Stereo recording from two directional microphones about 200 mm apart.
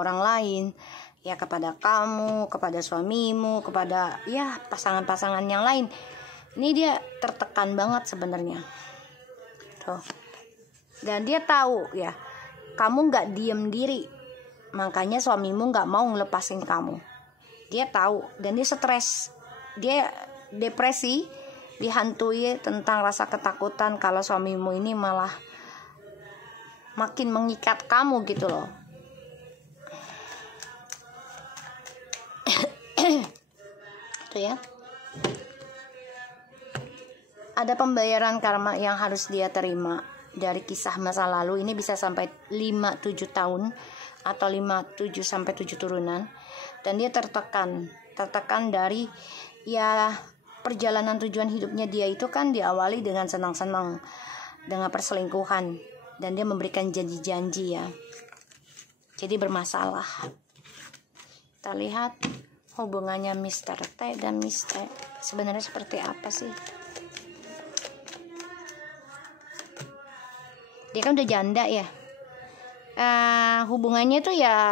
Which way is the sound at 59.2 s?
25° left (ahead or behind).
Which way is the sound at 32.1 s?
20° left (ahead or behind).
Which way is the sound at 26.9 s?
20° left (ahead or behind).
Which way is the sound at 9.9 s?
15° left (ahead or behind).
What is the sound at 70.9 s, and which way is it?
A woman's voice, 35° left (ahead or behind).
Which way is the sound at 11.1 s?
10° left (ahead or behind).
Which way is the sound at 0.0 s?
20° left (ahead or behind).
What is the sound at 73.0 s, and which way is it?
A woman's voice, 25° left (ahead or behind).